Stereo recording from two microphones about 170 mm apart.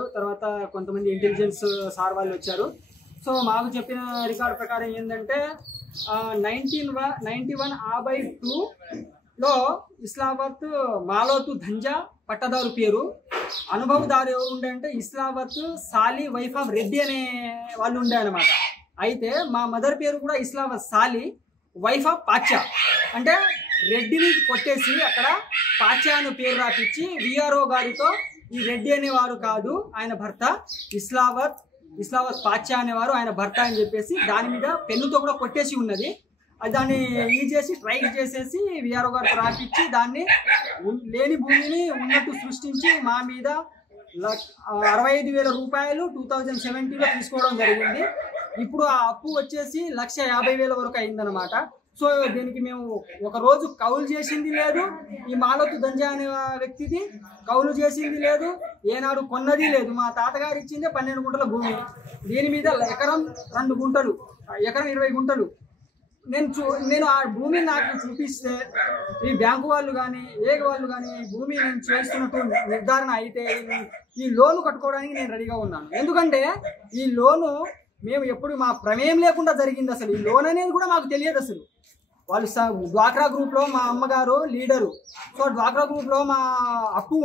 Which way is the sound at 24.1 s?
70° left (ahead or behind).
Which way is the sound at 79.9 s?
5° left (ahead or behind).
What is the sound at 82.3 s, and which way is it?
A man's voice, 20° left (ahead or behind).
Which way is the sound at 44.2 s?
10° left (ahead or behind).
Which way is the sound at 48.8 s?
20° left (ahead or behind).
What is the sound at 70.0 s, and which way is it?
A man's voice, 5° left (ahead or behind).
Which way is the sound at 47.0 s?
25° left (ahead or behind).